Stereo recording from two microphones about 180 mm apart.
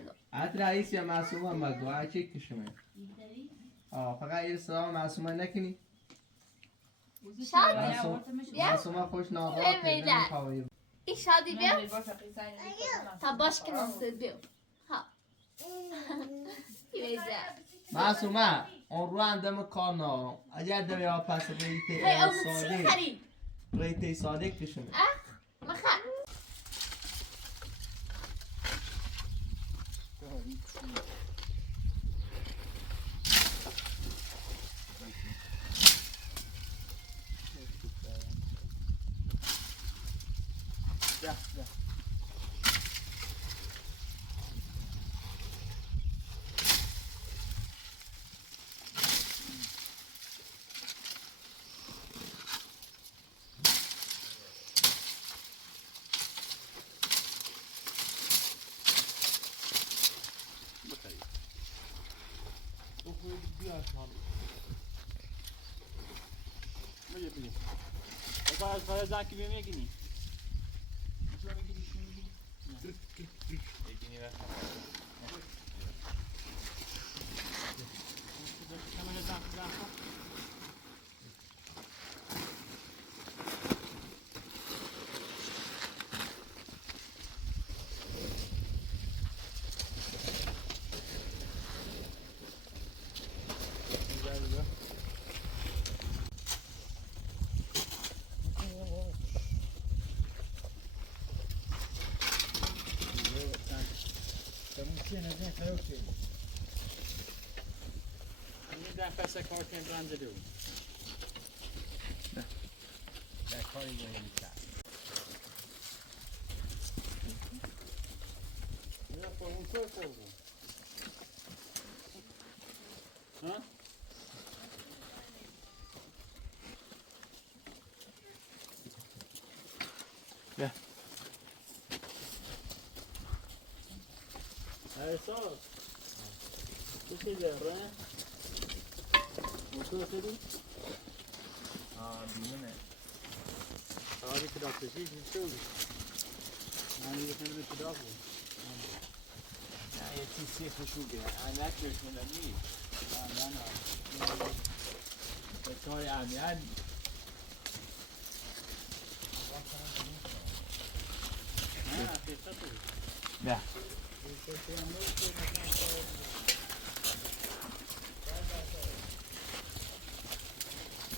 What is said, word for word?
حتی رئیس یا معصوم هم باید دعا چک کشمه آه فقط این صدا معصومه نکنی معصومه خوش ناراحت نمیخواه این شادی بیا تا باش که نصد بیا ها معصومه اون رو اندم کارنا اگر دوی ها پس ریته ساده ریته ساده کشمه مخه ده ده از فرا زاکی بیم یکی یکی نیوه کامل زاک زاک Fast car can run to do. That car is going to stop. Yeah, for one circle. Huh? Yeah. I saw it. This is there, right? Motor tadi? Ah, di mana? Ah, di kedai sih, di situ. Ah, di sana di kedai. Ah, ya sih sih khusus dia. Ah, nak terus mana ni? Ah, mana? Betul ya, ni an. Ah, kita tu. Ya.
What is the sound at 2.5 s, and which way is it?
Speech, 30° right (ahead or behind).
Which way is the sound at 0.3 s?
30° right (ahead or behind).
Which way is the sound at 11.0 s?
45° left (ahead or behind).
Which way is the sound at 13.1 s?
35° left (ahead or behind).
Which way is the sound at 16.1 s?
30° left (ahead or behind).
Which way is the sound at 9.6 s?
25° left (ahead or behind).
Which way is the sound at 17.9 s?
Centre (ahead or behind).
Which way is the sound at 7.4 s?
20° left (ahead or behind).